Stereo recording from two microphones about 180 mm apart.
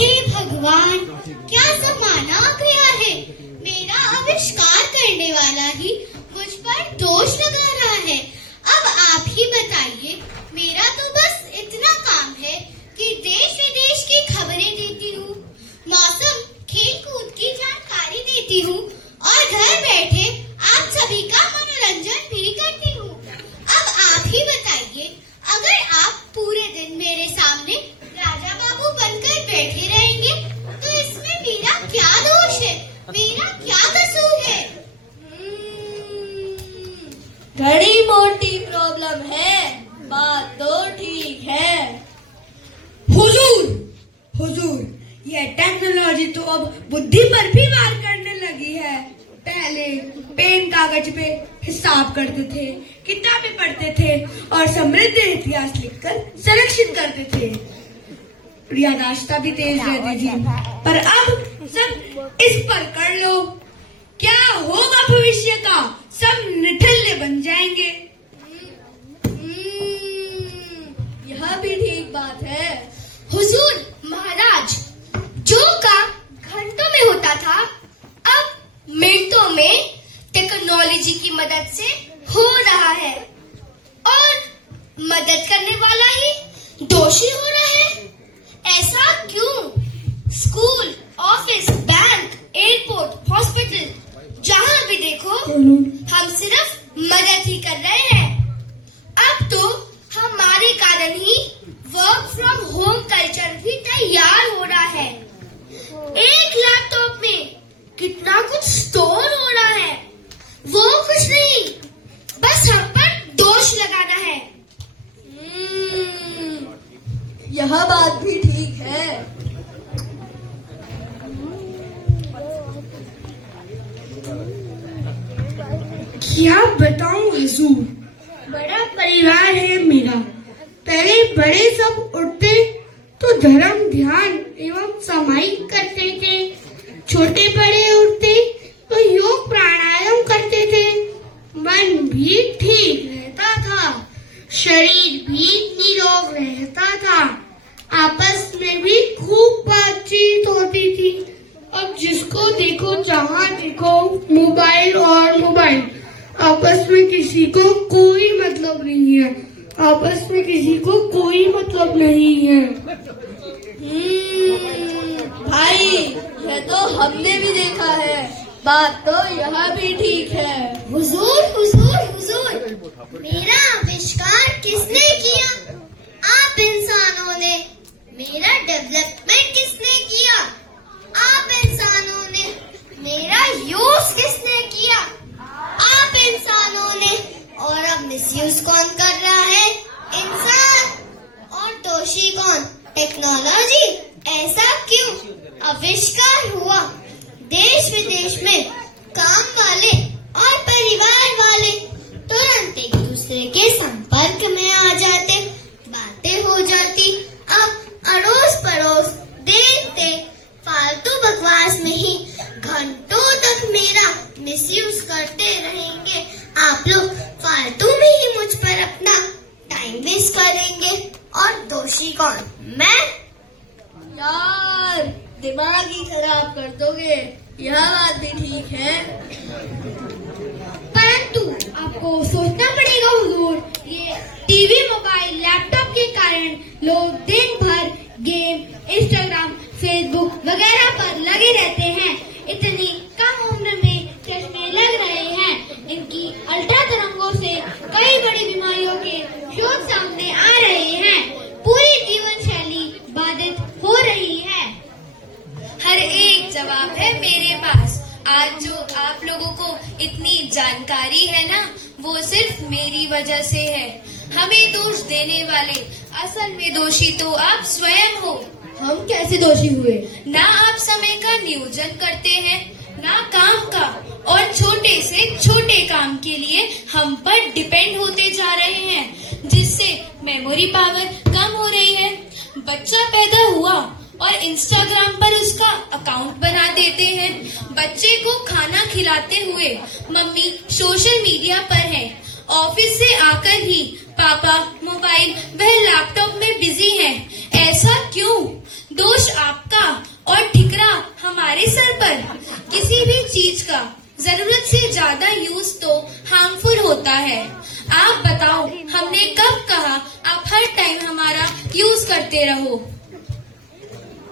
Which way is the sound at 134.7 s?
65° left (ahead or behind).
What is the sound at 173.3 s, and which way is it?
A child's voice, 55° right (ahead or behind).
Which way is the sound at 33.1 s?
50° left (ahead or behind).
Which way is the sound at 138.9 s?
60° left (ahead or behind).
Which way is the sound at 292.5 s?
50° left (ahead or behind).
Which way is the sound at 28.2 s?
45° left (ahead or behind).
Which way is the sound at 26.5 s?
45° left (ahead or behind).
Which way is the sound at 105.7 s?
80° left.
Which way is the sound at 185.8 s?
25° left (ahead or behind).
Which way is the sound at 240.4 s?
45° left (ahead or behind).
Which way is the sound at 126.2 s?
90° left.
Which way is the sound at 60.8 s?
50° left (ahead or behind).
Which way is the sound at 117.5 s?
20° left (ahead or behind).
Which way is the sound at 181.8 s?
55° right (ahead or behind).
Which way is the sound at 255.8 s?
45° left (ahead or behind).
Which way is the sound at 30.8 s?
50° left (ahead or behind).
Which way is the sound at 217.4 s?
75° left (ahead or behind).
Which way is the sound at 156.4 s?
80° left.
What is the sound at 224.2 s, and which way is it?
Chatter, 20° left (ahead or behind).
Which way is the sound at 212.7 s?
65° left (ahead or behind).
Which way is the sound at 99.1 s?
50° left (ahead or behind).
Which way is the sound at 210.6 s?
80° left.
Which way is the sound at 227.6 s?
75° left (ahead or behind).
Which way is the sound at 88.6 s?
25° left (ahead or behind).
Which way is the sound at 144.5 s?
85° left.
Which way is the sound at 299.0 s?
45° left (ahead or behind).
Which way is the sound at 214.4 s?
80° left.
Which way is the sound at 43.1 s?
45° left (ahead or behind).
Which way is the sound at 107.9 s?
85° left.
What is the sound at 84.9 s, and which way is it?
A woman's voice, 45° left (ahead or behind).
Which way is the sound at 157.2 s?
70° left (ahead or behind).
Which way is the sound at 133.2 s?
65° left (ahead or behind).